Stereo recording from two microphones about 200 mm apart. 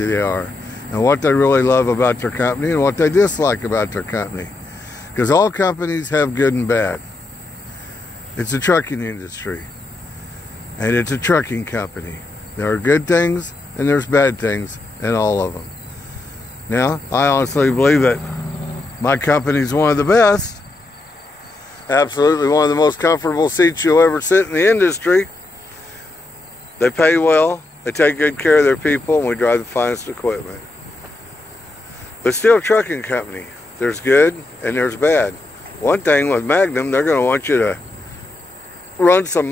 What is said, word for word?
they are, and what they really love about their company and what they dislike about their company. Because all companies have good and bad. It's a trucking industry, and it's a trucking company. There are good things and there's bad things in all of them. Now, I honestly believe that my company is one of the best. Absolutely one of the most comfortable seats you'll ever sit in the industry. They pay well, they take good care of their people, and we drive the finest equipment. But still, a trucking company. There's good and there's bad. One thing with Magnum, they're going to want you to run some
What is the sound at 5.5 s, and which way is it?
Speech, 15° left (ahead or behind).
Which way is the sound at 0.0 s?
10° left (ahead or behind).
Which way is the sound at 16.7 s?
15° left (ahead or behind).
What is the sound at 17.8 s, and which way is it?
Speech, centre (ahead or behind).